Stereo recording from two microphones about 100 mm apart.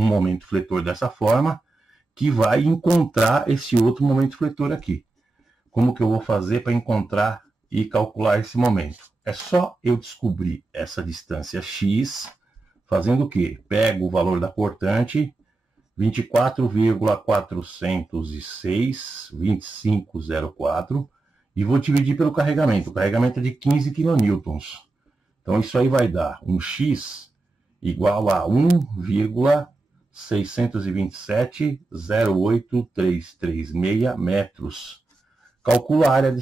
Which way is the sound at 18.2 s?
15° right (ahead or behind).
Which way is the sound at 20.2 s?
5° right (ahead or behind).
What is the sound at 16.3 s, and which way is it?
Speech, centre (ahead or behind).